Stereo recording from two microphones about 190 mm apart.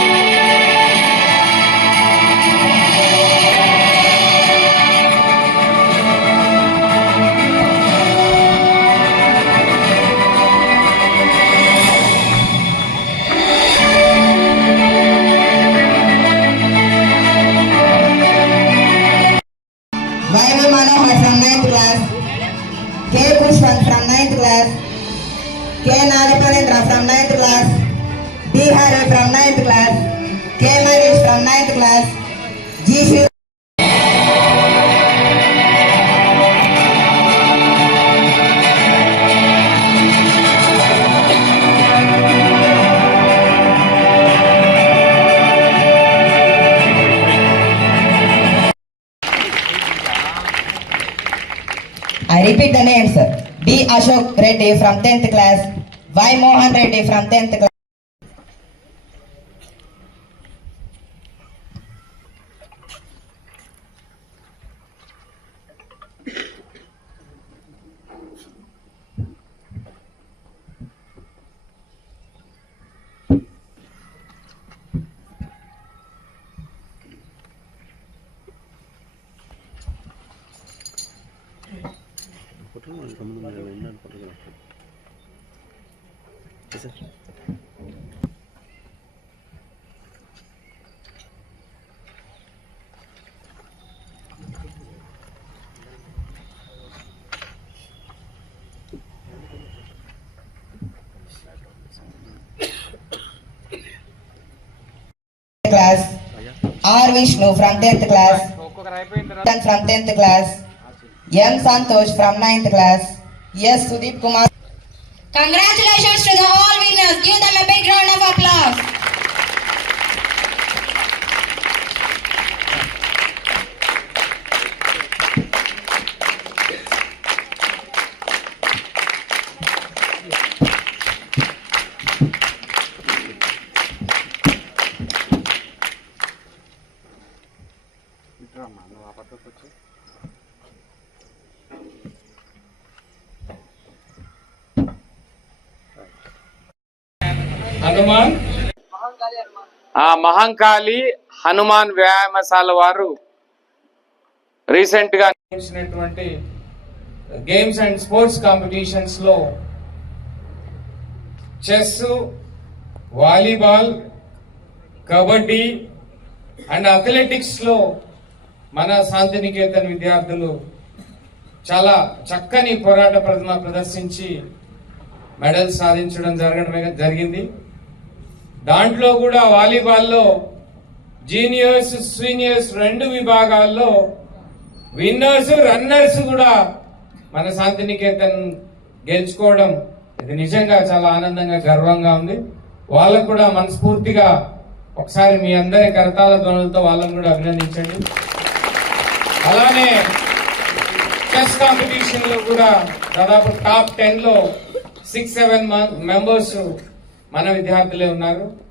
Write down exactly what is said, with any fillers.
Vaibhav Manohar from ninth class, K. Pushpan from ninth class, K. Nagapalendra from ninth class, D. Hari from ninth class, K. Marish from ninth class, G. Shri I repeat the names. D. Ashok Reddy from tenth class, Y. Mohan Reddy from tenth class. Class R. Vishnu from tenth class, from tenth class, M. Santosh from ninth class, S. Sudeep Kumar. Congratulations to the all winners. Give them a big round of applause. Hanuman ఆ మహంకాళి హనుమాన్ వ్యాయామశాల వారు recent గా నిర్వహించినటువంటి games and sports competitions లో chess, volleyball, kabaddi and athletics లో మన శాంతినికేతన్ విద్యార్థులు చాలా చక్కని పోరాట ప్రతిమ ప్రదర్శించి మెడల్ సాధించడం జరగడమే జరిగింది. దాంట్లో కూడా వాలీబాల్లో జూనియర్స్, సీనియర్స్ రెండు విభాగాల్లో విన్నర్స్, రన్నర్స్ కూడా మన శాంతినికేతన్ గెలుచుకోవడం ఇది నిజంగా చాలా ఆనందంగా, గర్వంగా ఉంది. వాళ్ళకు కూడా మనస్ఫూర్తిగా ఒకసారి మీ అందరి కరతాళ ధ్వనులతో వాళ్ళని కూడా అభినందించండి. అలానే చెస్ కాంపిటీషన్ లో కూడా దాదాపు టాప్ టెన్ లో సిక్స్ సెవెన్ మెంబర్స్ మన విద్యార్థులే ఉన్నారు.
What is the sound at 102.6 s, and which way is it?
Cough, 55° left (ahead or behind).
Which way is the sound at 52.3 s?
65° left (ahead or behind).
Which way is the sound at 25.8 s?
35° right (ahead or behind).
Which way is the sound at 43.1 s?
50° left (ahead or behind).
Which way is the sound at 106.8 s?
60° left (ahead or behind).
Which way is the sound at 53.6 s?
65° left (ahead or behind).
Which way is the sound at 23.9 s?
35° right (ahead or behind).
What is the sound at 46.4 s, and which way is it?
Music, 45° left (ahead or behind).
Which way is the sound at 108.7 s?
5° left (ahead or behind).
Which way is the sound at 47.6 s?
60° left (ahead or behind).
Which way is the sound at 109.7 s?
50° left (ahead or behind).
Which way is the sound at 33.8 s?
65° left (ahead or behind).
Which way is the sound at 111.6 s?
50° left (ahead or behind).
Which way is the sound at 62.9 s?
30° left (ahead or behind).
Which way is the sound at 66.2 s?
50° right (ahead or behind).